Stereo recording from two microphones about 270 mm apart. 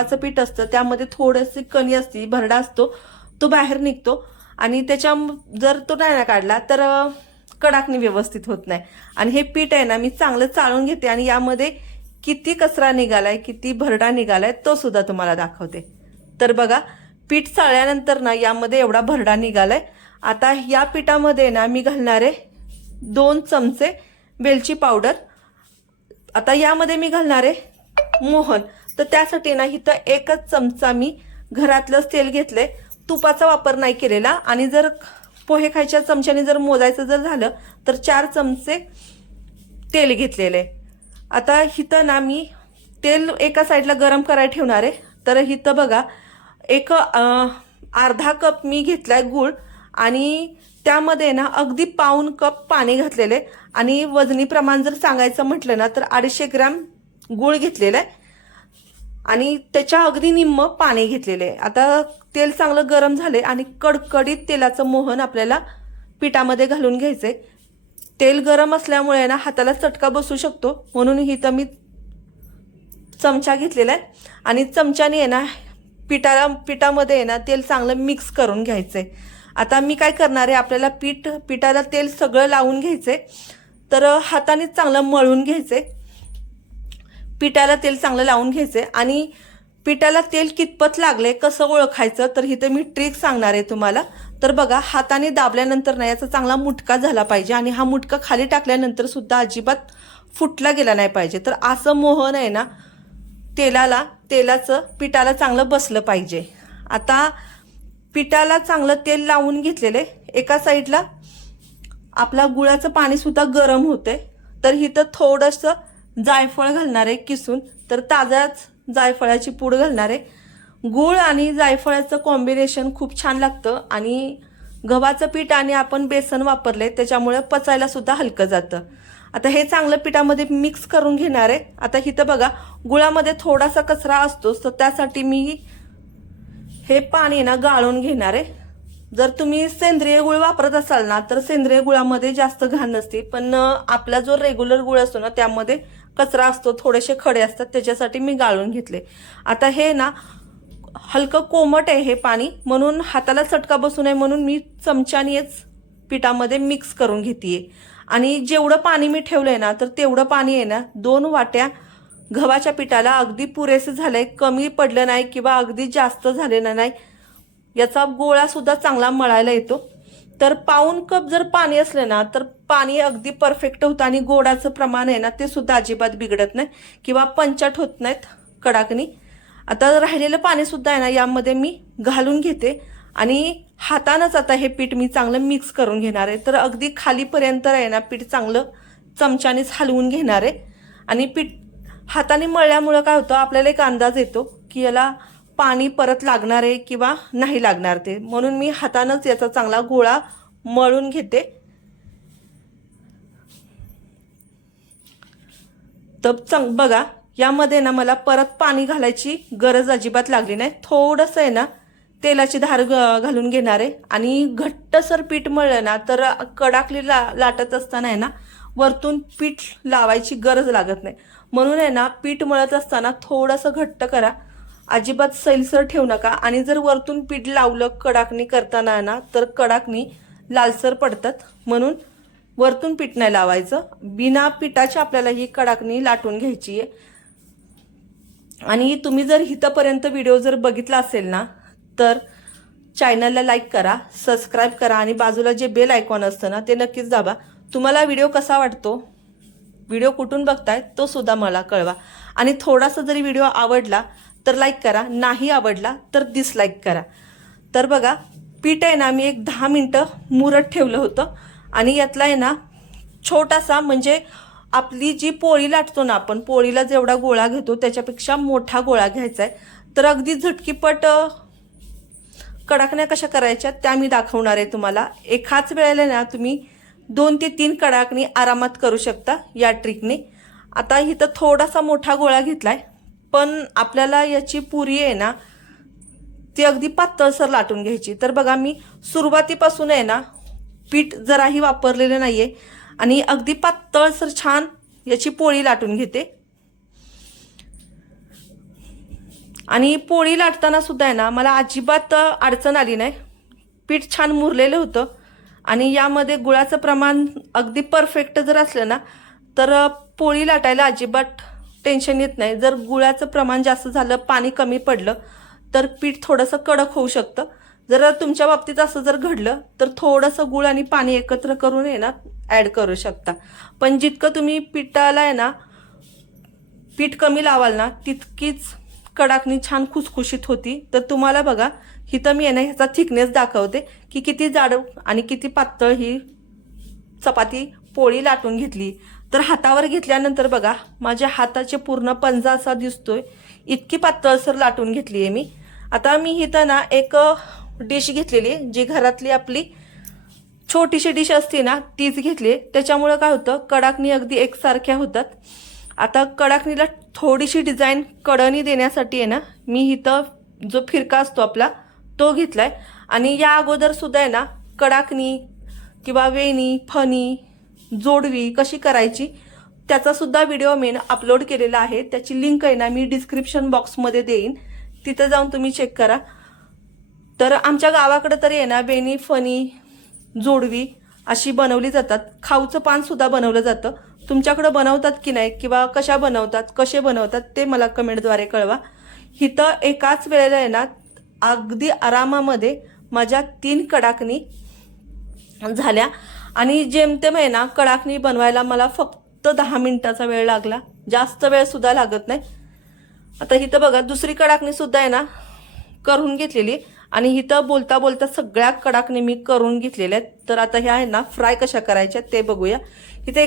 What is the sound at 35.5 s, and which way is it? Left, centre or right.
A woman's voice, centre.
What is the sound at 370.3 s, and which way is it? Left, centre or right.
A woman's voice, centre.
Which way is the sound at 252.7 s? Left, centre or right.
Centre.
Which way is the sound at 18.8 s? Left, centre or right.
Right.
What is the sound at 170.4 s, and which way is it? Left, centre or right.
A woman's voice, centre.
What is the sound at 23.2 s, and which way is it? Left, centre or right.
A woman's voice, centre.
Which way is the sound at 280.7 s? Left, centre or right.
Centre.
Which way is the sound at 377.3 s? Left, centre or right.
Centre.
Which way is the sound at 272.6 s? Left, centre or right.
Centre.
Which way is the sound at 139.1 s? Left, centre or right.
Centre.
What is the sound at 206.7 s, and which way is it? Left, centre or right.
A woman's voice, centre.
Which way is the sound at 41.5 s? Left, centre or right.
Centre.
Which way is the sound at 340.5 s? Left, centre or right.
Centre.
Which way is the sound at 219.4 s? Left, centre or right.
Centre.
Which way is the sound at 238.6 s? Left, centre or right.
Centre.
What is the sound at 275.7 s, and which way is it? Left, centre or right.
Speech, centre.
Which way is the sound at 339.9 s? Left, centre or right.
Right.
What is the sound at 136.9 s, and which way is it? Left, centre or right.
A woman's voice, centre.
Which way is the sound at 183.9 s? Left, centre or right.
Centre.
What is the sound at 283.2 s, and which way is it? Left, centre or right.
Speech, centre.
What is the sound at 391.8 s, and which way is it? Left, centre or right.
A woman's voice, centre.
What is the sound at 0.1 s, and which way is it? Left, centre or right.
A woman's voice, centre.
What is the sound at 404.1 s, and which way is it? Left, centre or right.
A woman's voice, centre.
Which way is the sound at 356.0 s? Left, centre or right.
Centre.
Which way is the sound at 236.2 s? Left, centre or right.
Right.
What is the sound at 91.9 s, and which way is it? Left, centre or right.
A woman's voice, centre.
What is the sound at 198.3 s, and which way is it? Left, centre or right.
A woman's voice, centre.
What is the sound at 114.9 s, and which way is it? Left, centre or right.
A woman's voice, centre.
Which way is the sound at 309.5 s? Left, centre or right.
Centre.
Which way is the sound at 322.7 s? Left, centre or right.
Centre.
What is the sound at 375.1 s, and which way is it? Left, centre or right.
A woman's voice, centre.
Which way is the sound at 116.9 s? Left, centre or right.
Centre.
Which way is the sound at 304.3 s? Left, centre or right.
Centre.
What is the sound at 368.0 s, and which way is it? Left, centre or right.
A woman's voice, centre.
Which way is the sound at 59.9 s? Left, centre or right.
Centre.